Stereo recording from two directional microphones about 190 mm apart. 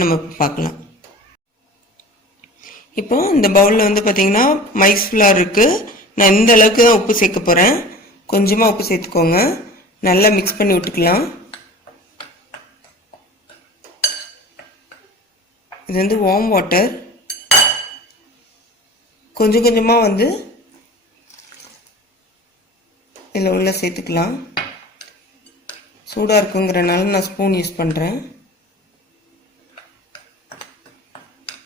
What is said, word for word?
நம்ம பார்க்கலாம். இப்போ இந்த பவுலில் வந்து பார்த்திங்கன்னா மைஸ் ஃப்ளார் இருக்குது. நான் இந்த அளவுக்கு தான் உப்பு சேர்க்க போகிறேன். கொஞ்சமாக உப்பு சேர்த்துக்கோங்க. நல்லா மிக்ஸ் பண்ணி விட்டுக்கலாம். இது வந்து வார்ம் வாட்டர். கொஞ்சம் கொஞ்சமாக வந்து இதில் உள்ள சேர்த்துக்கலாம். சூடாக இருக்குங்கிறனால நான் ஸ்பூன் யூஸ் பண்ணுறேன்.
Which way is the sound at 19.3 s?
55° left (ahead or behind).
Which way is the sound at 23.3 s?
55° left (ahead or behind).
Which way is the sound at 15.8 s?
55° left (ahead or behind).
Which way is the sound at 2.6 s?
45° left (ahead or behind).